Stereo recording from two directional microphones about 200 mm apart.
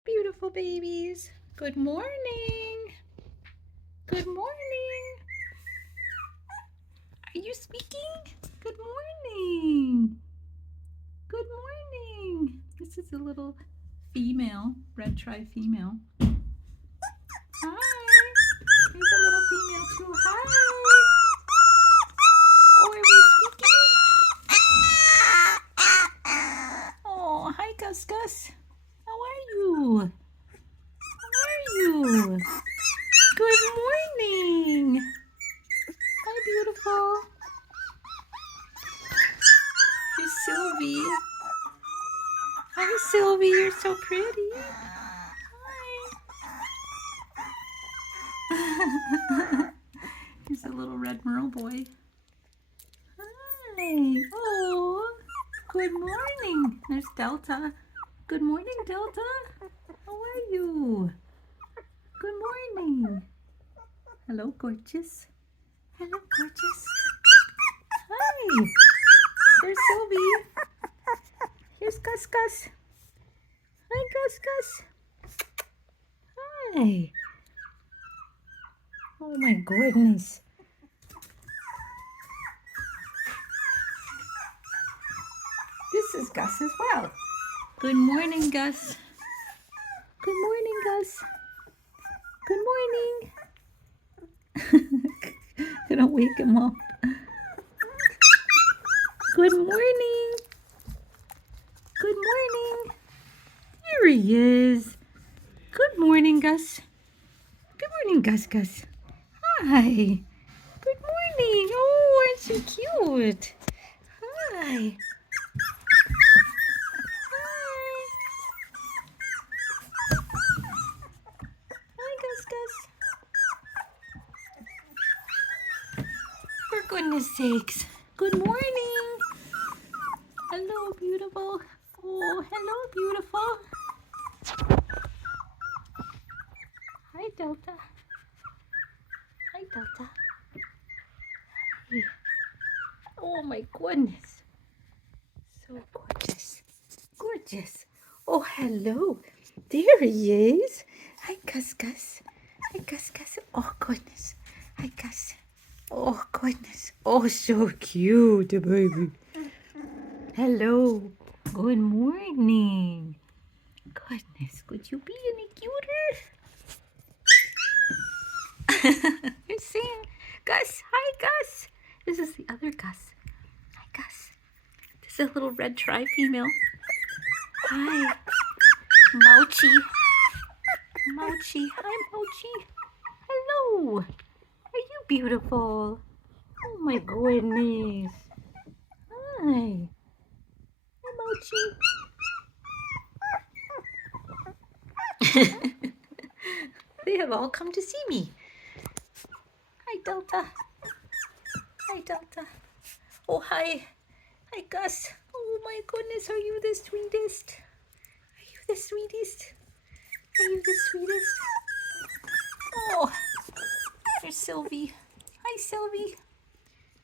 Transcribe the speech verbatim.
Beautiful babies. Good morning. Good morning. Are you speaking? Good morning. Good morning. This is a little female, red tri-female. Hi. Here's a little female too. Hi. Oh, are we speaking? Oh, hi, Gus Gus. How are you? How are you? Good morning. Hi, beautiful. Here's Sylvie. Hi, Sylvie. You're so pretty. Hi. Here's a little red merle boy. Hi. Oh, good morning. There's Delta. Good morning, Delta. How are you? Good morning. Hello, gorgeous. Hello, gorgeous. Hi. There's Sylvie. Here's Gus Gus. Hi, Gus Gus. Hi. Oh my goodness. This is Gus as well. Good morning, Gus. Good morning, Gus. Good morning. Gonna wake him up. Good morning. Good morning. Here he is. Good morning, Gus. Good morning, Gus Gus. Hi. Good morning. Oh, aren't you cute? Hi. For goodness sakes. Good morning. Hello, beautiful. Oh, hello, beautiful. Hi, Delta. Hi, Delta. Hey. Oh, my goodness. So gorgeous. Gorgeous. Oh, hello. There he is. Hi, Gus Gus. Hi, Gus Gus. Oh, goodness. Hi, Gus. Oh, goodness. Oh, so cute, baby. Hello. Good morning. Goodness, could you be any cuter? You're seeing Gus. Hi, Gus. This is the other Gus. Hi, Gus. This is a little red tri-female. Hi. Mochi. Mochi. Hi, Mochi. Hello. Are you beautiful? Oh my goodness. Hi. Hi, Mochi. They have all come to see me. Hi, Delta. Hi, Delta. Oh, hi. Hi, Gus. Oh my goodness, are you the sweetest? Are you the sweetest? Are you the sweetest? Oh, there's Sylvie. Hi, Sylvie.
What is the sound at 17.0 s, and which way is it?
Squeak, 25° right (ahead or behind).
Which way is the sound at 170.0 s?
10° left (ahead or behind).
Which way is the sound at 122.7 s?
15° left (ahead or behind).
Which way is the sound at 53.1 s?
15° left (ahead or behind).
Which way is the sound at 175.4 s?
5° left (ahead or behind).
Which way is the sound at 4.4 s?
5° left (ahead or behind).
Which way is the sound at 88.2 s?
5° left (ahead or behind).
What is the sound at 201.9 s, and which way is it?
A woman's voice, 15° left (ahead or behind).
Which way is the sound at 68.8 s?
10° right (ahead or behind).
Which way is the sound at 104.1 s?
5° left (ahead or behind).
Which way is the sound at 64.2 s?
15° left (ahead or behind).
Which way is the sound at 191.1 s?
15° left (ahead or behind).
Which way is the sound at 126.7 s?
5° right (ahead or behind).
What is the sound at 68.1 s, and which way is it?
Dog, 15° left (ahead or behind).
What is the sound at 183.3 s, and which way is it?
Cat, 15° left (ahead or behind).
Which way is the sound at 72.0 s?
15° left (ahead or behind).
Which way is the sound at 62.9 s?
55° left (ahead or behind).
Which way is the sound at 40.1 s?
Centre (ahead or behind).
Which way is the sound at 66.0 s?
15° left (ahead or behind).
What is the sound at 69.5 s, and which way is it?
Dog, 15° left (ahead or behind).